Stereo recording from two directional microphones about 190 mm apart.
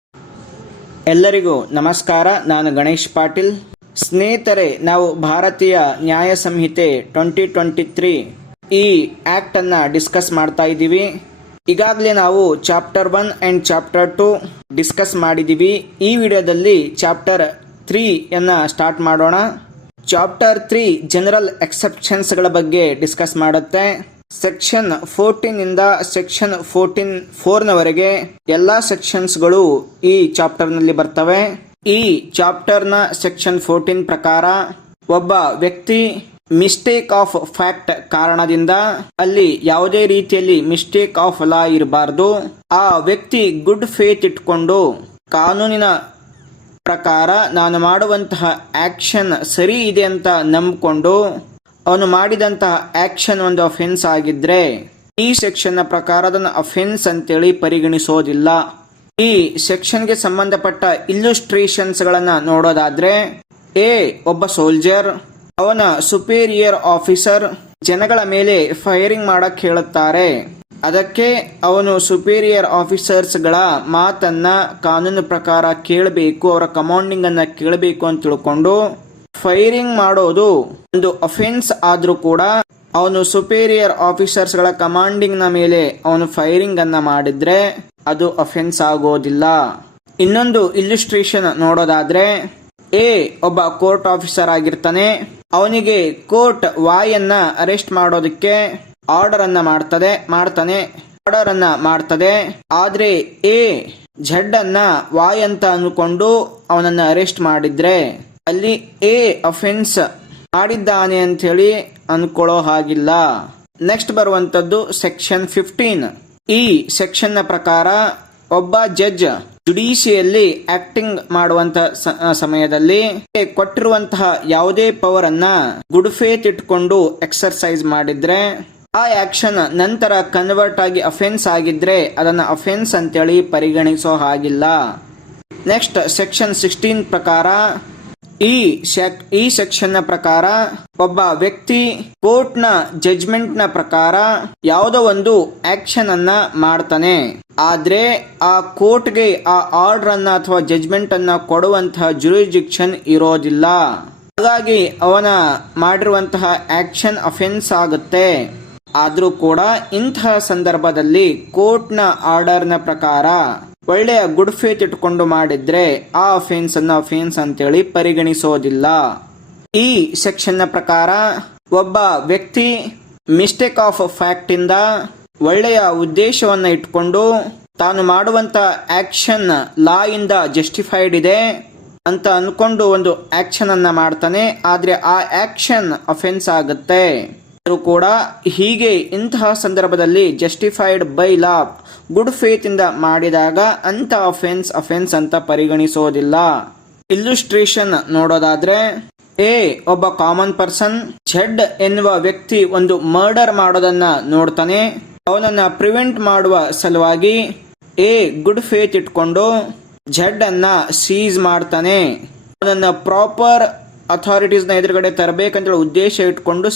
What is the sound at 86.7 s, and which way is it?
Speech, 25° left (ahead or behind).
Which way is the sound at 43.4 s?
25° left (ahead or behind).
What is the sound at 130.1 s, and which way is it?
Speech, 25° left (ahead or behind).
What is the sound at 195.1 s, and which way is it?
Speech, 25° left (ahead or behind).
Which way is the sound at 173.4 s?
25° left (ahead or behind).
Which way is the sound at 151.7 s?
25° left (ahead or behind).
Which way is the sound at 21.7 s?
25° left (ahead or behind).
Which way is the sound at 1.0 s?
30° left (ahead or behind).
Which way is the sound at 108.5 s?
25° left (ahead or behind).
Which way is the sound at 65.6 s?
25° left (ahead or behind).